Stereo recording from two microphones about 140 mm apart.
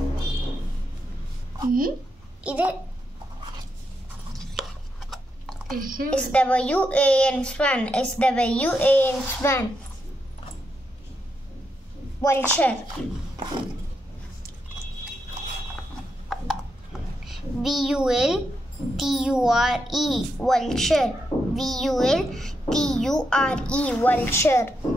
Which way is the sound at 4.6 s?
Centre (ahead or behind).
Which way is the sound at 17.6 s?
Centre (ahead or behind).